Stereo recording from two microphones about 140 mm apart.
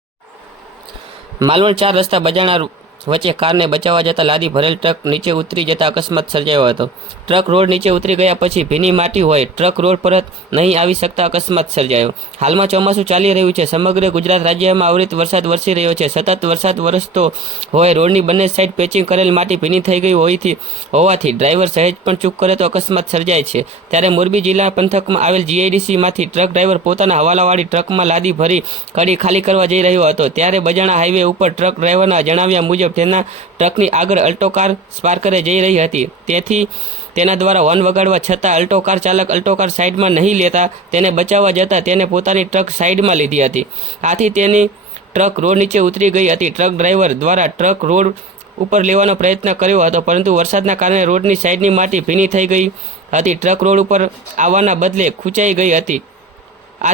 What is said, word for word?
માલવણ ચાર રસ્તા બજાણા વચ્ચે કારને બચાવવા જતા લાદી ભરેલ ટ્રક નીચે ઉતરી જતા અકસ્માત સર્જાયો હતો. ટ્રક રોડ નીચે ઉતરી ગયા પછી ભીની માટી હોય ટ્રક રોડ પરત નહીં આવી શકતા અકસ્માત સર્જાયો. હાલમાં ચોમાસું ચાલી રહ્યું છે. સમગ્ર ગુજરાત રાજ્યમાં અવિરત વરસાદ વરસી રહ્યો છે. સતત વરસાદ વરસતો હોય રોડની બંને સાઈડ પેચિંગ કરેલ માટી ભીની થઈ ગઈ હોયથી હોવાથી ડ્રાઈવર સહેજ પણ ચૂક કરે તો અકસ્માત સર્જાય છે. ત્યારે મોરબી જિલ્લા પંથકમાં આવેલ જીઆઈડીસીમાંથી ટ્રક ડ્રાઈવર પોતાના હવાલાવાળી ટ્રકમાં લાદી ભરી કડી ખાલી કરવા જઈ રહ્યો હતો. ત્યારે બજાણા હાઈવે ઉપર ટ્રક ડ્રાઈવરના જણાવ્યા મુજબ તેના ટ્રકની આગળ અલ્ટો કાર સ્પાર્કરે જઈ રહી હતી. તેથી તેના દ્વારા હોર્ન વગાડવા છતાં અલ્ટો કાર ચાલક અલ્ટો કાર સાઈડમાં નહીં લેતા તેને બચાવવા જતાં તેને પોતાની ટ્રક સાઈડમાં લીધી હતી. આથી તેની ટ્રક રોડ નીચે ઉતરી ગઈ હતી. ટ્રક ડ્રાઈવર દ્વારા ટ્રક રોડ ઉપર લેવાનો પ્રયત્ન કર્યો હતો, પરંતુ વરસાદના કારણે રોડની સાઈડની માટી ભીની થઈ ગઈ હતી. ટ્રક રોડ ઉપર આવવાના બદલે ખૂંચાઈ ગઈ હતી.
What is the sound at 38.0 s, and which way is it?
Speech, 55° right (ahead or behind).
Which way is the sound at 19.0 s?
50° right (ahead or behind).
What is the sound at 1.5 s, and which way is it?
A man's voice, 40° right (ahead or behind).